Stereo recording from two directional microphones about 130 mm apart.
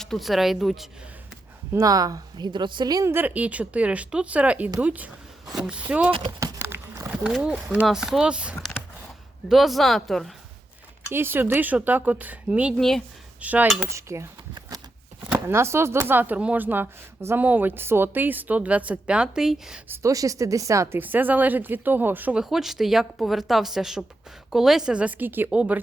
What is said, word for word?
штуцера йдуть на гідроциліндр і чотири штуцера йдуть ось у насос-дозатор. І сюди ж отак от мідні шайбочки. Насос-дозатор можна замовити сотий, сто двадцять п'ятий, сто шістдесятий. Все залежить від того, що ви хочете, як повертався, щоб колеса, за скільки обертів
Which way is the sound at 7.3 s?
5° right (ahead or behind).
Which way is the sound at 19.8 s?
20° right (ahead or behind).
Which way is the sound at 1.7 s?
25° right (ahead or behind).